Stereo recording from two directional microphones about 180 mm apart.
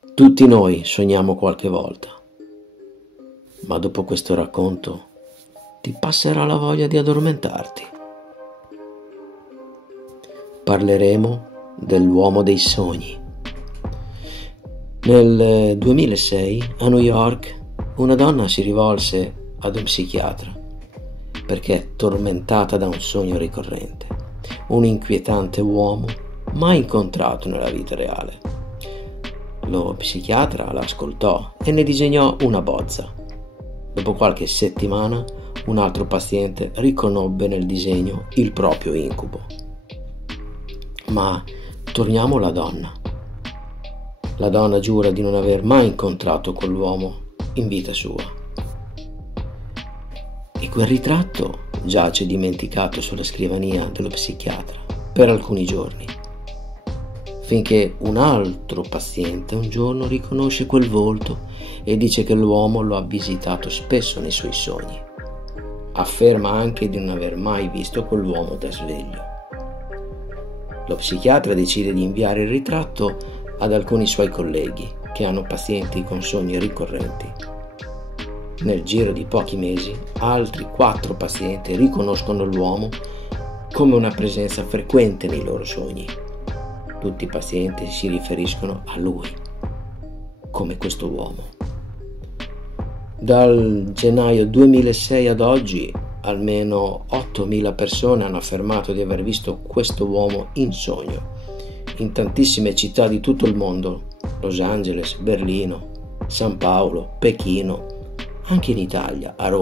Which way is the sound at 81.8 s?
30° right (ahead or behind).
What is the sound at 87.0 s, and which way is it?
Speech, 35° right (ahead or behind).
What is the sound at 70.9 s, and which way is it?
Speech, 35° right (ahead or behind).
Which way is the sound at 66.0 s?
35° right (ahead or behind).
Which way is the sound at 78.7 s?
35° right (ahead or behind).